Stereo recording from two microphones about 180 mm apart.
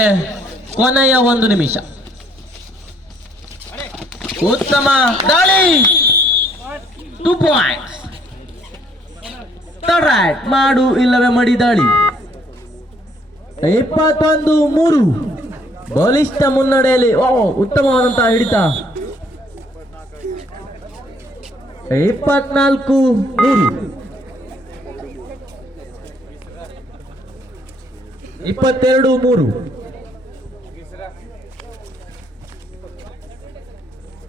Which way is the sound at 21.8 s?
15° left (ahead or behind).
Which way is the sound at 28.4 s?
20° right (ahead or behind).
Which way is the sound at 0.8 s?
10° right (ahead or behind).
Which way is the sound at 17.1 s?
15° left (ahead or behind).